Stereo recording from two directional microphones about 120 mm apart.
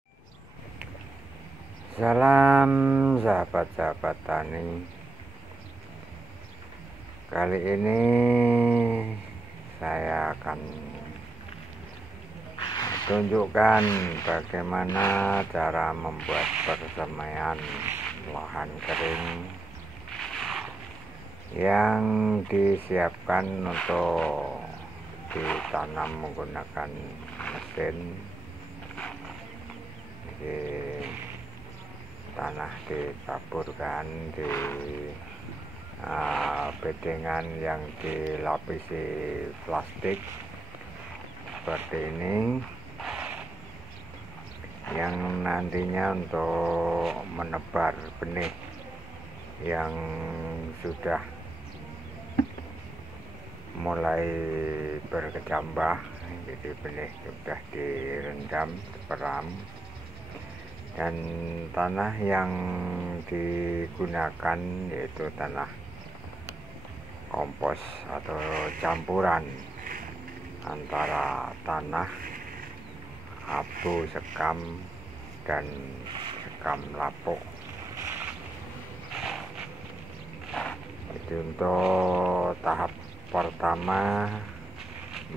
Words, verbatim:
Salam sahabat-sahabat tani. Kali ini saya akan tunjukkan bagaimana cara membuat persemaian lahan kering yang disiapkan untuk ditanam menggunakan mesin di tanah, ditaburkan di uh, bedengan yang dilapisi plastik seperti ini, yang nantinya untuk menebar benih yang sudah mulai berkecambah. Jadi benih sudah direndam, diperam, dan tanah yang digunakan yaitu tanah kompos atau campuran antara tanah, abu sekam, dan sekam lapuk. Jadi untuk tahap pertama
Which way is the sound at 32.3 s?
Centre (ahead or behind).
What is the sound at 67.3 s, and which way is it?
Speech, 5° left (ahead or behind).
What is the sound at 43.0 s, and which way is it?
Vehicle, 5° right (ahead or behind).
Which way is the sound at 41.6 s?
10° right (ahead or behind).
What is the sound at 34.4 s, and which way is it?
Speech, 20° left (ahead or behind).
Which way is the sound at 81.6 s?
5° right (ahead or behind).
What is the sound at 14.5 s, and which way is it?
Speech, centre (ahead or behind).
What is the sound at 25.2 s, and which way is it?
Speech, 10° left (ahead or behind).